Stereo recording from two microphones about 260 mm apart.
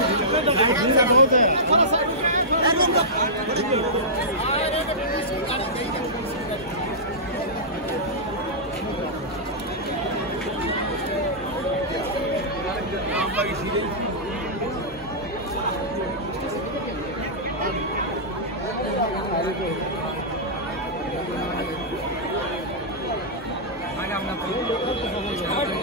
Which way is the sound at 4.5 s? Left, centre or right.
Left.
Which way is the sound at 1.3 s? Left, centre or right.
Right.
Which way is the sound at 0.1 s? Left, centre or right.
Right.